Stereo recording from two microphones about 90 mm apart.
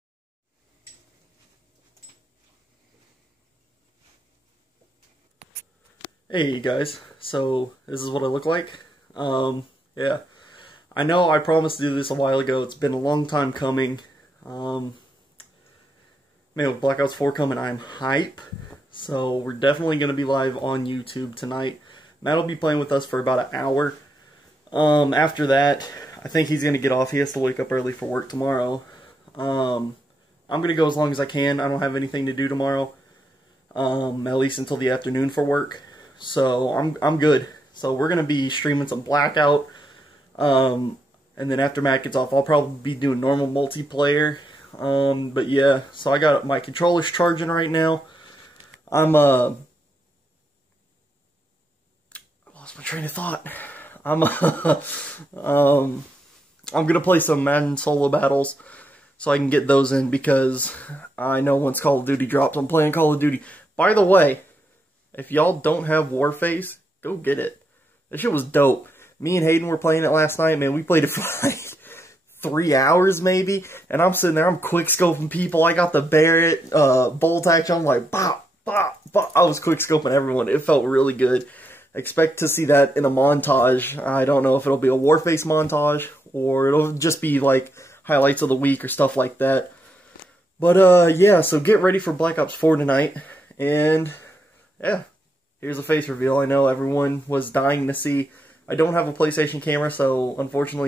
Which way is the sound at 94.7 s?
15° left (ahead or behind).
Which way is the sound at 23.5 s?
45° left (ahead or behind).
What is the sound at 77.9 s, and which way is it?
Speech, 30° left (ahead or behind).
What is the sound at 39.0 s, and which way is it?
Speech, 45° left (ahead or behind).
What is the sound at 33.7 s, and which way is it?
Speech, 65° left (ahead or behind).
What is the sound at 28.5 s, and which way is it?
Speech, 55° left (ahead or behind).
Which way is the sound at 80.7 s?
10° left (ahead or behind).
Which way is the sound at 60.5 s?
15° left (ahead or behind).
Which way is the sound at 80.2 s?
15° left (ahead or behind).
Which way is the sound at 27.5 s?
25° left (ahead or behind).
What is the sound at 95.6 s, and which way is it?
Speech, 25° left (ahead or behind).